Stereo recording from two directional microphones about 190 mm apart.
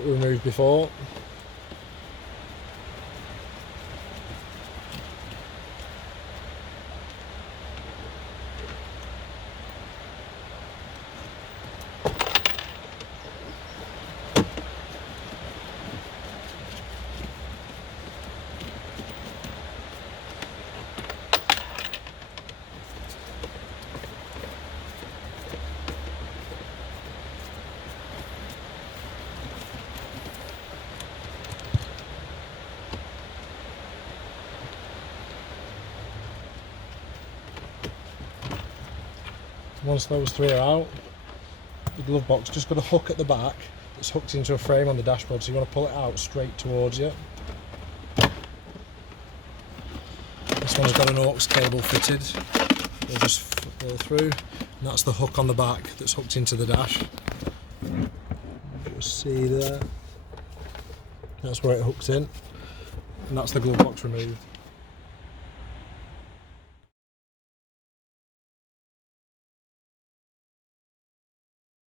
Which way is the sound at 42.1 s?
40° left (ahead or behind).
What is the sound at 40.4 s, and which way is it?
Speech, 35° left (ahead or behind).